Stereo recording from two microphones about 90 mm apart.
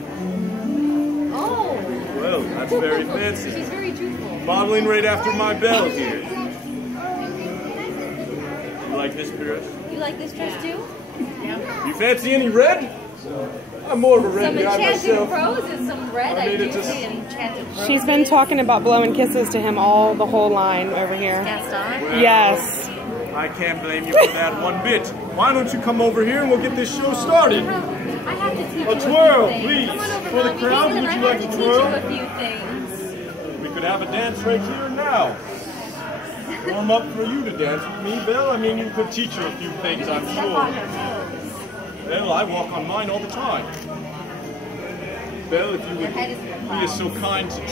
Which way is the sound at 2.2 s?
30° right (ahead or behind).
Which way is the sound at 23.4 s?
30° right (ahead or behind).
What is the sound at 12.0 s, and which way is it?
Speech, 35° right (ahead or behind).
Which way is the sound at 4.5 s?
30° right (ahead or behind).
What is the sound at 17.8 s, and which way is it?
A woman's voice, 65° right (ahead or behind).